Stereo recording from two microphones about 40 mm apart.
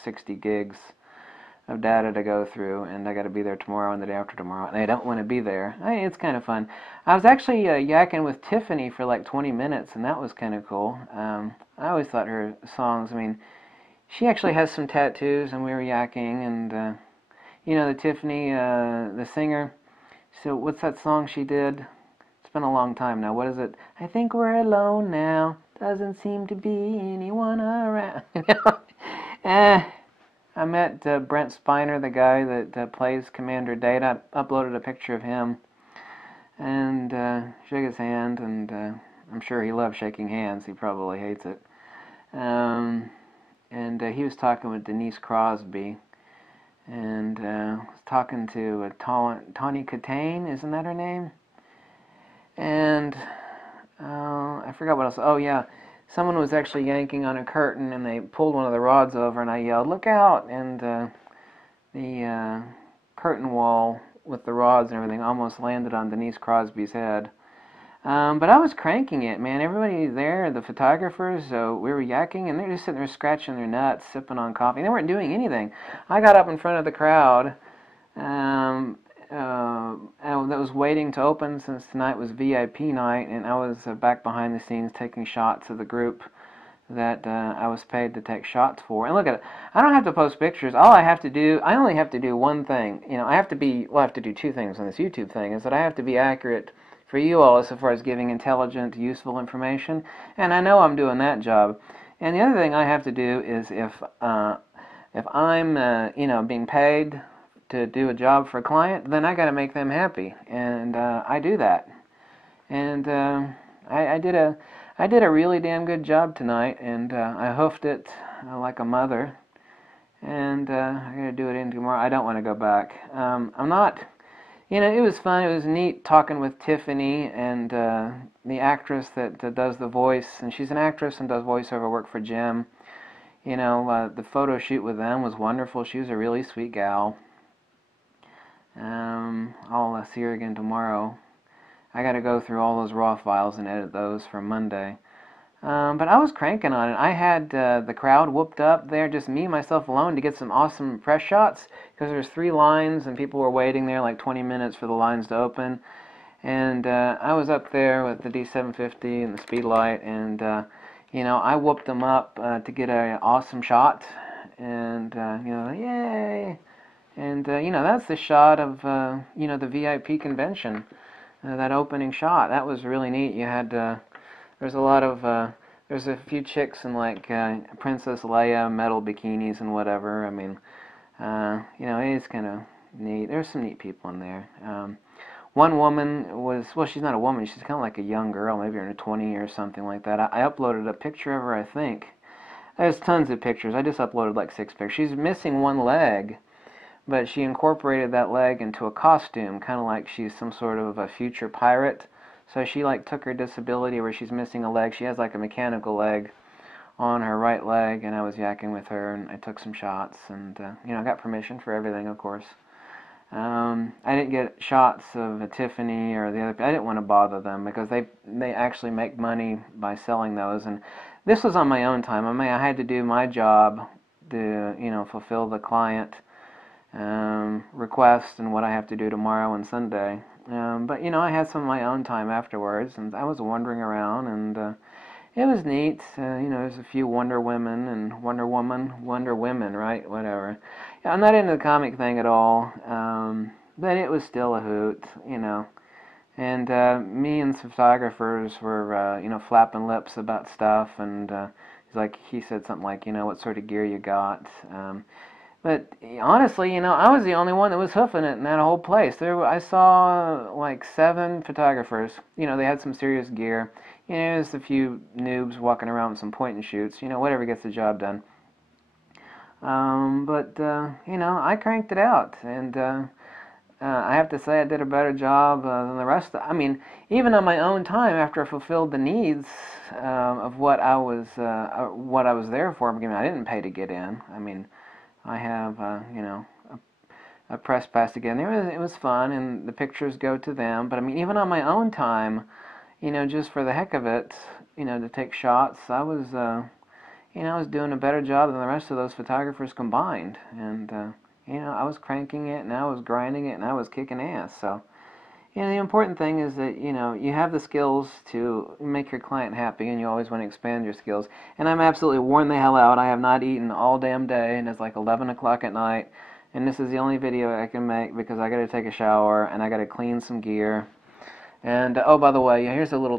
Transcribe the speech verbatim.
sixty gigs of data to go through, and I got to be there tomorrow and the day after tomorrow, and I don't want to be there. Hey, it's kind of fun. I was actually uh, yakking with Tiffany for like twenty minutes, and that was kind of cool. Um, I always thought her songs, I mean, she actually has some tattoos, and we were yakking, and, uh, you know, the Tiffany, uh, the singer, so what's that song she did? It's been a long time now. What is it? I think we're alone now. Doesn't seem to be anyone around. eh. I met uh, Brent Spiner, the guy that uh, plays Commander Data. I uploaded a picture of him and uh, shook his hand, and uh, I'm sure he loves shaking hands. He probably hates it. Um, and uh, he was talking with Denise Crosby, and uh, was talking to uh, Tawny Katane, isn't that her name? And uh, I forgot what else. Oh, yeah. Someone was actually yanking on a curtain, and they pulled one of the rods over, and I yelled, "Look out!" And uh, the uh, curtain wall with the rods and everything almost landed on Denise Crosby's head. Um, but I was cranking it, man. Everybody there, the photographers, uh, we were yakking, and they're just sitting there scratching their nuts, sipping on coffee. They weren't doing anything. I got up in front of the crowd um, uh, that was waiting to open, since tonight was V I P night, and I was uh, back behind the scenes taking shots of the group that uh, I was paid to take shots for. And look at it. I don't have to post pictures. All I have to do, I only have to do one thing. You know, I have to be, well, I have to do two things on this YouTube thing, is that I have to be accurate for you all as far as giving intelligent, useful information, and I know I'm doing that job. And the other thing I have to do is if uh, if I'm, uh, you know, being paid to do a job for a client, then I got to make them happy, and uh, I do that. And uh, I, I did a, I did a really damn good job tonight, and uh, I hoofed it uh, like a mother. And uh, I'm gonna do it in tomorrow. I don't want to go back. Um, I'm not. You know, it was fun. It was neat talking with Tiffany and uh, the actress that uh, does the voice, and she's an actress and does voiceover work for Jim. You know, uh, the photo shoot with them was wonderful. She was a really sweet gal. Um, I'll uh, see her again tomorrow. I got to go through all those raw files and edit those for Monday. Um, but I was cranking on it. I had uh, the crowd whooped up there, just me, myself alone, to get some awesome press shots, because there's three lines and people were waiting there like twenty minutes for the lines to open. And uh, I was up there with the D seven fifty and the Speedlight, and uh, you know, I whooped them up uh, to get an awesome shot. And uh, you know, yay! And, uh, you know, that's the shot of, uh, you know, the V I P convention, uh, that opening shot. That was really neat. You had, uh, there's a lot of, uh, there's a few chicks in, like, uh, Princess Leia metal bikinis and whatever. I mean, uh, you know, it is kind of neat. There's some neat people in there. Um, one woman was, well, she's not a woman. She's kind of like a young girl, maybe in her twenties or something like that. I, I uploaded a picture of her, I think. There's tons of pictures. I just uploaded like six pictures. She's missing one leg, but she incorporated that leg into a costume, kind of like she's some sort of a future pirate. So she like took her disability where she's missing a leg. She has like a mechanical leg on her right leg, and I was yakking with her, and I took some shots, and uh, you know, I got permission for everything, of course. Um, I didn't get shots of uh, Tiffany or the other. I didn't want to bother them because they they actually make money by selling those, and this was on my own time. I mean, I had to do my job to, you know, fulfill the client um, request and what I have to do tomorrow and Sunday. Um, but, you know, I had some of my own time afterwards, and I was wandering around, and uh, it was neat. Uh, you know, there's a few Wonder Women and Wonder Woman, Wonder Women, right? Whatever. Yeah, I'm not into the comic thing at all, um, but it was still a hoot, you know. And uh, me and photographers were, uh, you know, flapping lips about stuff, and uh, he's like, he said something like, you know, what sort of gear you got. Um, but honestly, you know, I was the only one that was hoofing it in that whole place. There, I saw like seven photographers. You know, they had some serious gear. You know, there's a few noobs walking around with some point and shoots. You know, whatever gets the job done. Um, but uh, you know, I cranked it out, and. Uh, Uh, I have to say I did a better job uh, than the rest of, I mean, even on my own time, after I fulfilled the needs um, of what I was uh, what I was there for. I mean, I didn't pay to get in. I mean, I have, uh, you know, a, a press pass to get in there. It was, it was fun, and the pictures go to them. But, I mean, even on my own time, you know, just for the heck of it, you know, to take shots, I was, uh, you know, I was doing a better job than the rest of those photographers combined. And, uh, you know, I was cranking it, and I was grinding it, and I was kicking ass. So, you know, the important thing is that, you know, you have the skills to make your client happy, and you always want to expand your skills. And I'm absolutely worn the hell out. I have not eaten all damn day, and it's like eleven o'clock at night. And this is the only video I can make because I got to take a shower, and I got to clean some gear. And, oh, by the way, here's a little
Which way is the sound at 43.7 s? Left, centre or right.
Centre.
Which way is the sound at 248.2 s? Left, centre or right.
Right.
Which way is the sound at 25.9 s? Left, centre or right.
Right.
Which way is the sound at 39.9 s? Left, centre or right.
Right.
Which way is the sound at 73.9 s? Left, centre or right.
Right.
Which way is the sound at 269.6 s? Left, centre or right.
Centre.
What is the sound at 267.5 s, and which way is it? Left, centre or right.
Speech, right.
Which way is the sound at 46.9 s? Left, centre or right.
Centre.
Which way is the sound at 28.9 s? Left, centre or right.
Right.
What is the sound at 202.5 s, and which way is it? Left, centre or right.
Speech, right.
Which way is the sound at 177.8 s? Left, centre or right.
Right.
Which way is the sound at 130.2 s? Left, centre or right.
Right.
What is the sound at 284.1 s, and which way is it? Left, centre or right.
Speech, centre.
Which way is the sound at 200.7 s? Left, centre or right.
Centre.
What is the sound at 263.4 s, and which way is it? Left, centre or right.
Speech, right.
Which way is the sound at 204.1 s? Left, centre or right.
Right.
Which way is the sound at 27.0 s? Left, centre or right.
Centre.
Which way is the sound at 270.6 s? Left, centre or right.
Right.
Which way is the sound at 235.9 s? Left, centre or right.
Right.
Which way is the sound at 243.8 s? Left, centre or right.
Right.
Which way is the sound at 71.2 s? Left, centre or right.
Right.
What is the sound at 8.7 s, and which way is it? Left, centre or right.
Speech, right.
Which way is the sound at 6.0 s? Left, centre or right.
Right.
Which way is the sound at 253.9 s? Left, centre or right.
Right.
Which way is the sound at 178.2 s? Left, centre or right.
Right.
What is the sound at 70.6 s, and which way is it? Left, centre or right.
Speech, right.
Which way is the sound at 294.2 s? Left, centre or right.
Right.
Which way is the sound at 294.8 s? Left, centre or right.
Right.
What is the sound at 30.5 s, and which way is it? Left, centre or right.
Speech, centre.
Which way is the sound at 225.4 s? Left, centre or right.
Right.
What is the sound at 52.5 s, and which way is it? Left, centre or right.
Speech, right.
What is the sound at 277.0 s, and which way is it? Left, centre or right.
Speech, right.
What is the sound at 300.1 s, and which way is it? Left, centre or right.
Speech, right.